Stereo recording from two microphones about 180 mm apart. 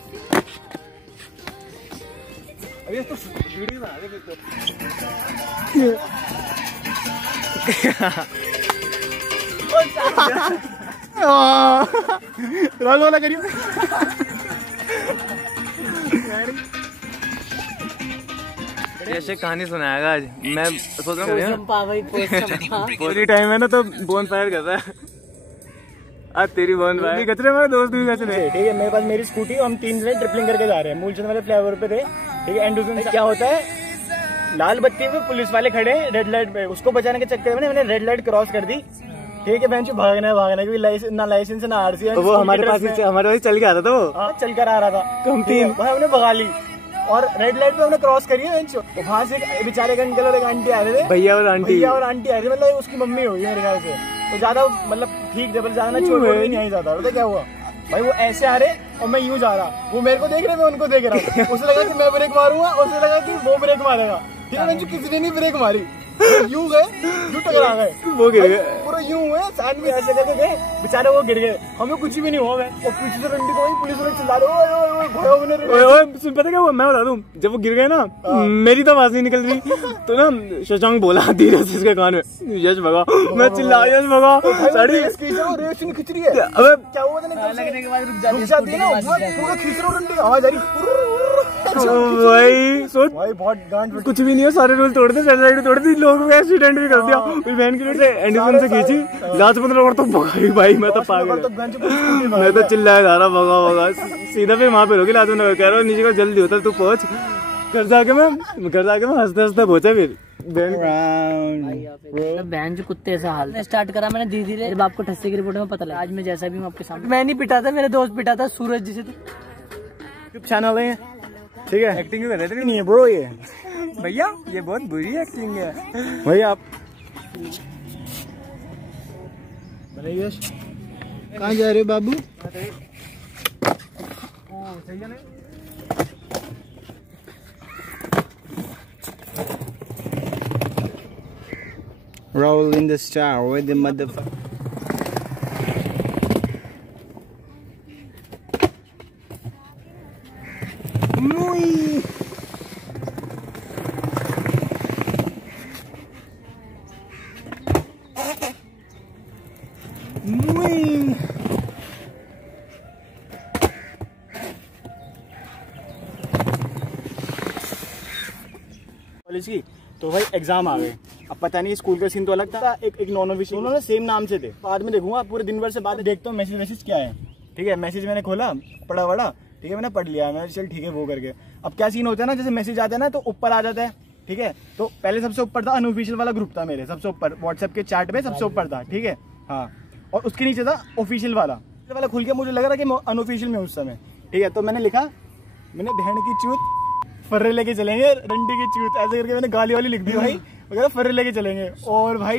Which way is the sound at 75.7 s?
25° left (ahead or behind).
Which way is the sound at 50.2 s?
15° right (ahead or behind).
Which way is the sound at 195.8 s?
10° left (ahead or behind).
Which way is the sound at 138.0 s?
Centre (ahead or behind).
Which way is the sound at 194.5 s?
15° right (ahead or behind).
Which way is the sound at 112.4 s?
10° right (ahead or behind).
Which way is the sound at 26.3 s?
10° left (ahead or behind).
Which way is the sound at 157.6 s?
10° right (ahead or behind).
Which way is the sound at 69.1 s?
15° right (ahead or behind).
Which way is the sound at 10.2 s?
10° right (ahead or behind).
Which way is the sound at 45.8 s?
15° right (ahead or behind).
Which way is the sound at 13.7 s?
10° right (ahead or behind).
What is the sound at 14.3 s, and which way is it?
Music, 25° right (ahead or behind).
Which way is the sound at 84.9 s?
15° right (ahead or behind).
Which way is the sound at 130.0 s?
15° left (ahead or behind).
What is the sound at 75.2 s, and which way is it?
Speech, 15° right (ahead or behind).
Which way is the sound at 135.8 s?
Centre (ahead or behind).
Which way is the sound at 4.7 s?
60° right (ahead or behind).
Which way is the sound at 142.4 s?
55° right (ahead or behind).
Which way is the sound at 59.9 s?
20° right (ahead or behind).